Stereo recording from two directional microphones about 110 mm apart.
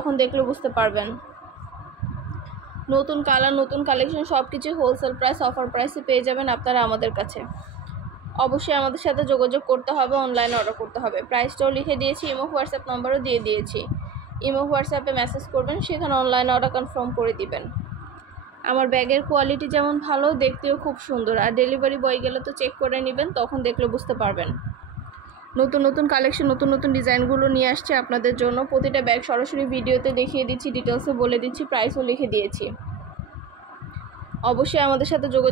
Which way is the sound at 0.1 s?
30° right (ahead or behind).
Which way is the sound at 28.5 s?
50° right (ahead or behind).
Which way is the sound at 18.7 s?
90° right.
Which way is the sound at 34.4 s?
60° right (ahead or behind).